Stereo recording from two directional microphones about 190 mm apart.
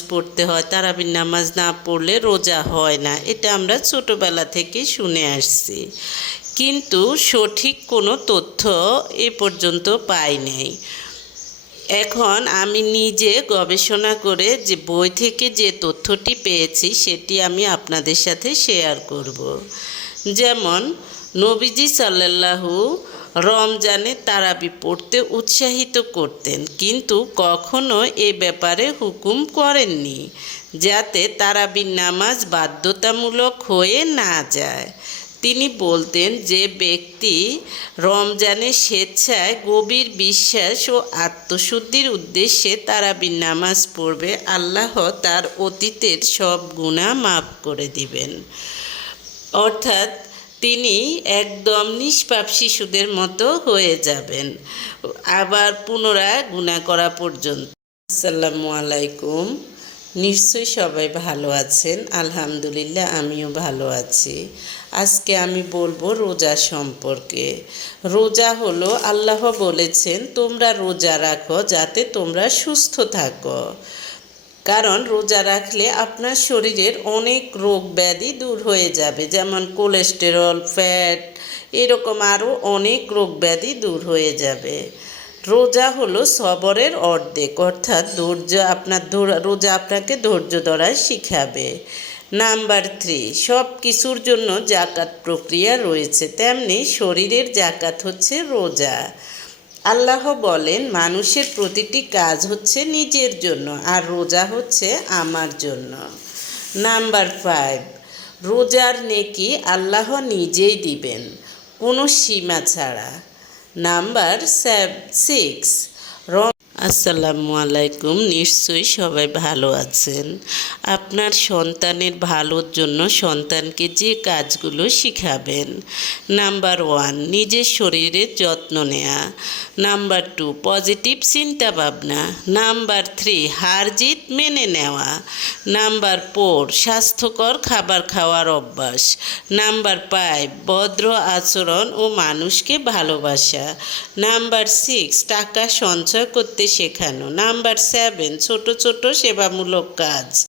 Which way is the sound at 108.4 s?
15° left (ahead or behind).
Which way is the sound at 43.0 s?
50° left (ahead or behind).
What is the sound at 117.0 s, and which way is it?
Music, 45° left (ahead or behind).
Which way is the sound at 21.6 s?
45° left (ahead or behind).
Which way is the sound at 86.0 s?
10° left (ahead or behind).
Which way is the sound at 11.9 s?
45° left (ahead or behind).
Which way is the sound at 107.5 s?
20° left (ahead or behind).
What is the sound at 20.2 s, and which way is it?
Speech, 45° left (ahead or behind).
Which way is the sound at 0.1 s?
45° left (ahead or behind).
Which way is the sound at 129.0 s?
45° left (ahead or behind).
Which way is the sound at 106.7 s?
15° left (ahead or behind).